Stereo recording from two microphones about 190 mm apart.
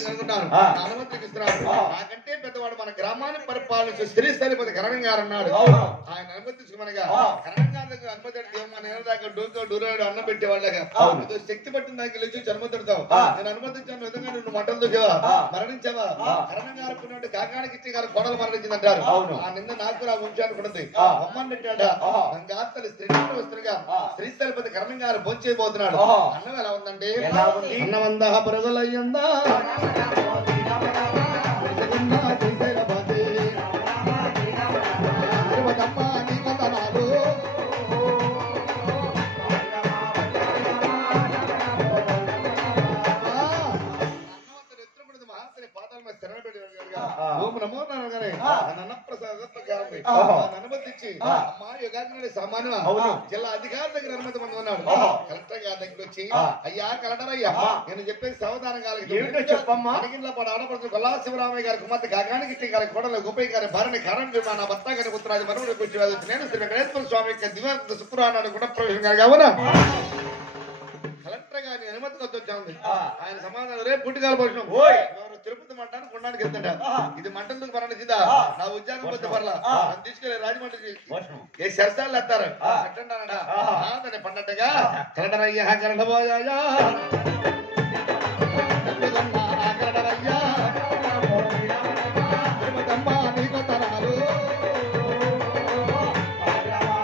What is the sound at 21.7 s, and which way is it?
A man's voice, 20° right (ahead or behind).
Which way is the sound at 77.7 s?
35° right (ahead or behind).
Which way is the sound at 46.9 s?
15° right (ahead or behind).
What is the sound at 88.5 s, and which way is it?
Music, 30° right (ahead or behind).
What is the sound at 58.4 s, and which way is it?
A man's voice, 20° right (ahead or behind).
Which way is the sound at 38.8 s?
20° right (ahead or behind).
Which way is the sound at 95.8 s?
30° right (ahead or behind).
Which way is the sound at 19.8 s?
20° right (ahead or behind).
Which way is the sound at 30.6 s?
20° right (ahead or behind).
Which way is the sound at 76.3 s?
35° right (ahead or behind).